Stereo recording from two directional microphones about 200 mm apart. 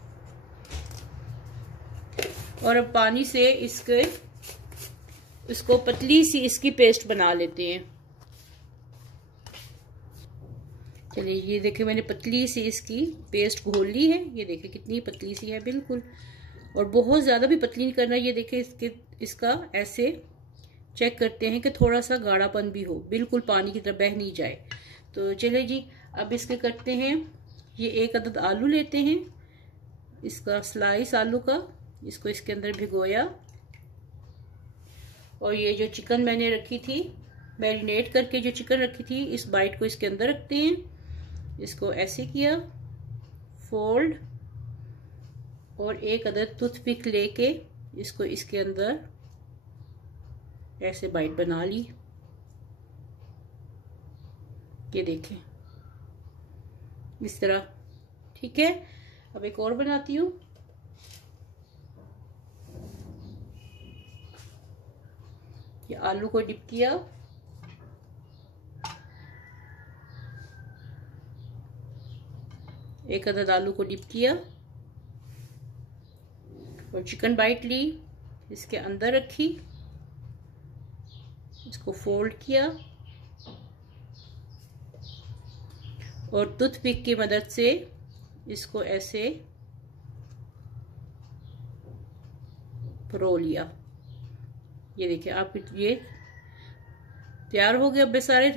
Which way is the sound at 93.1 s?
55° right (ahead or behind).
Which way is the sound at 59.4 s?
55° right (ahead or behind).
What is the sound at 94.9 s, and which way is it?
Speech, 55° right (ahead or behind).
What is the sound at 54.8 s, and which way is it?
Speech, 55° right (ahead or behind).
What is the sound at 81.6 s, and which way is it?
Speech, 55° right (ahead or behind).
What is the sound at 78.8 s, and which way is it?
Speech, 55° right (ahead or behind).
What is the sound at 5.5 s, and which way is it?
Speech, 45° right (ahead or behind).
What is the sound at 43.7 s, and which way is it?
A woman's voice, 55° right (ahead or behind).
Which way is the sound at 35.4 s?
55° right (ahead or behind).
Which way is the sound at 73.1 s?
55° right (ahead or behind).